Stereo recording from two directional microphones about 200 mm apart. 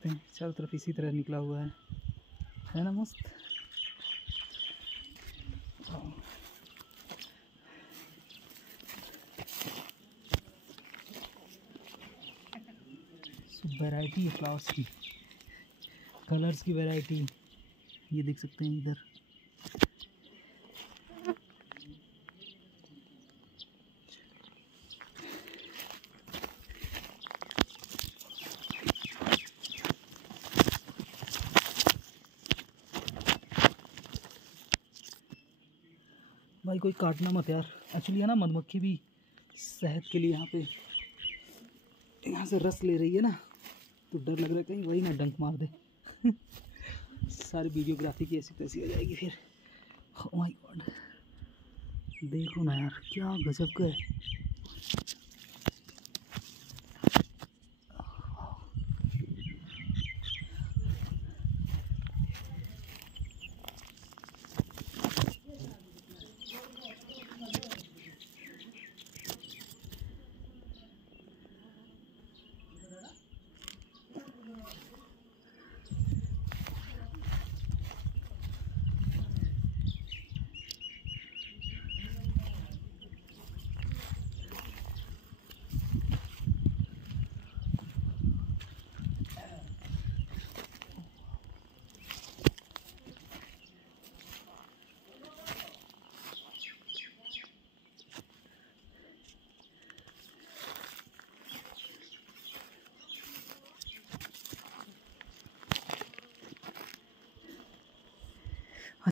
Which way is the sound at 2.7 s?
15° left (ahead or behind).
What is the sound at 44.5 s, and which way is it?
Speech, 45° left (ahead or behind).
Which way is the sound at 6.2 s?
55° right (ahead or behind).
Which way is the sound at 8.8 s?
50° right (ahead or behind).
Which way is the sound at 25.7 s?
45° right (ahead or behind).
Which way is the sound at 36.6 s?
35° left (ahead or behind).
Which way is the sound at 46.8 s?
35° left (ahead or behind).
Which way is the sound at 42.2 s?
40° left (ahead or behind).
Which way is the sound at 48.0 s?
40° left (ahead or behind).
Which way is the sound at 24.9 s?
15° left (ahead or behind).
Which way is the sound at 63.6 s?
40° right (ahead or behind).